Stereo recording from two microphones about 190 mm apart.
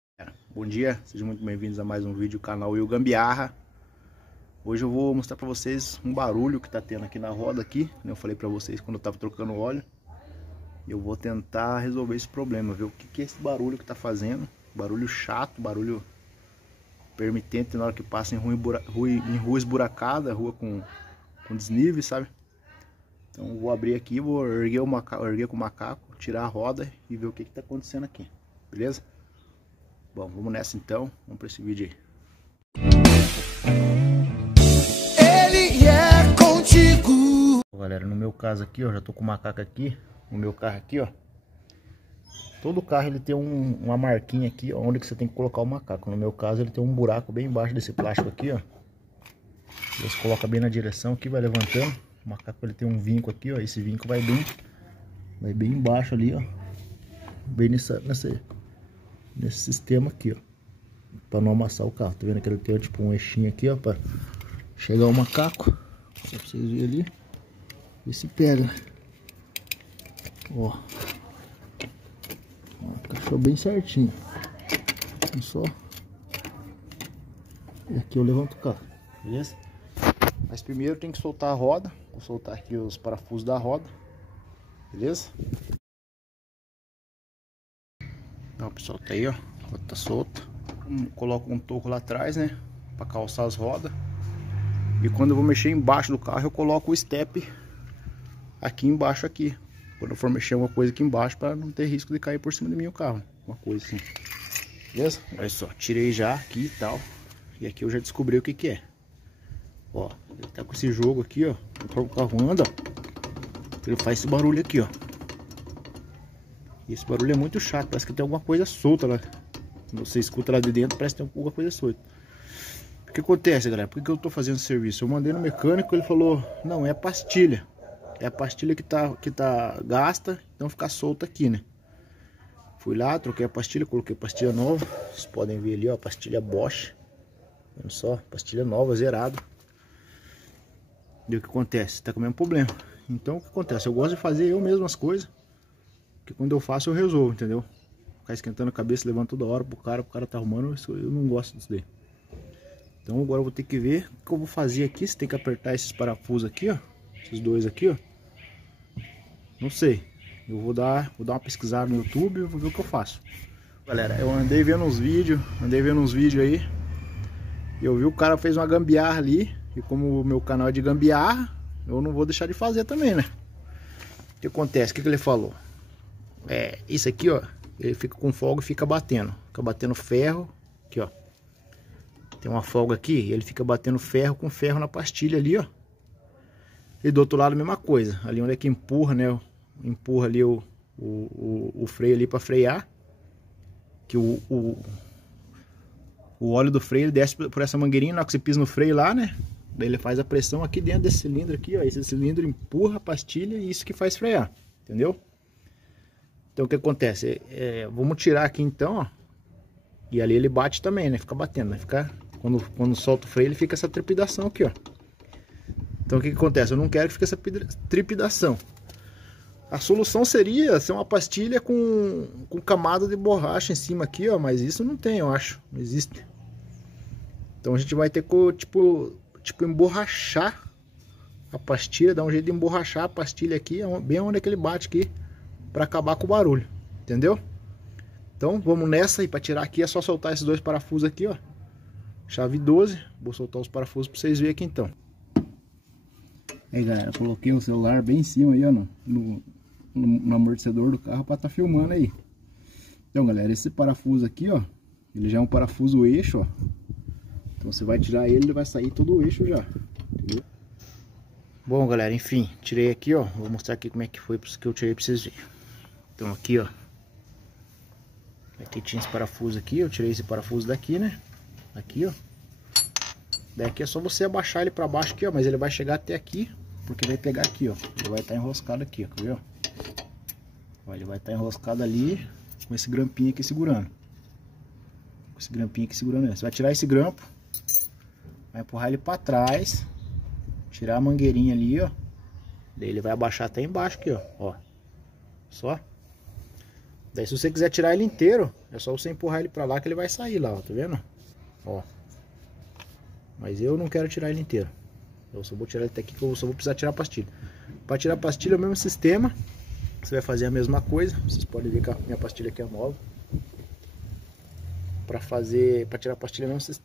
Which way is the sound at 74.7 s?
35° left (ahead or behind).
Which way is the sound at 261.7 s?
Centre (ahead or behind).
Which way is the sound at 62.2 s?
25° right (ahead or behind).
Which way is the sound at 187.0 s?
Centre (ahead or behind).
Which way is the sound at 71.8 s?
30° left (ahead or behind).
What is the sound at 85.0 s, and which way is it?
Speech, centre (ahead or behind).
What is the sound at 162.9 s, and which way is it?
Speech, 5° right (ahead or behind).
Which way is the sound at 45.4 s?
5° right (ahead or behind).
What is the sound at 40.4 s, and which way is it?
Speech, 5° right (ahead or behind).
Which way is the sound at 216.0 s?
Centre (ahead or behind).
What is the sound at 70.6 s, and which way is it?
Speech, 40° left (ahead or behind).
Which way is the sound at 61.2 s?
65° right (ahead or behind).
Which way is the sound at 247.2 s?
55° right (ahead or behind).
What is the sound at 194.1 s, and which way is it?
Speech, centre (ahead or behind).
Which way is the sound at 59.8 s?
65° right (ahead or behind).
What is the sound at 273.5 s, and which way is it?
Speech, centre (ahead or behind).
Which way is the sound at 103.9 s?
20° left (ahead or behind).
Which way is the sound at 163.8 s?
15° right (ahead or behind).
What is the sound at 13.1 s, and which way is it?
Speech, centre (ahead or behind).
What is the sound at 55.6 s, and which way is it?
Speech, 60° right (ahead or behind).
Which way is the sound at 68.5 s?
40° left (ahead or behind).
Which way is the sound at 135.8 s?
5° left (ahead or behind).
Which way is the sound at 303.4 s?
5° left (ahead or behind).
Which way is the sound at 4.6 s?
Centre (ahead or behind).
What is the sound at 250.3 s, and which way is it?
Speech, 55° right (ahead or behind).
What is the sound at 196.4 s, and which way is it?
Speech, centre (ahead or behind).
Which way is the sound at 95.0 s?
5° right (ahead or behind).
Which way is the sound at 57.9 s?
60° right (ahead or behind).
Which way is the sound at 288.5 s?
Centre (ahead or behind).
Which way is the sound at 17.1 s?
5° left (ahead or behind).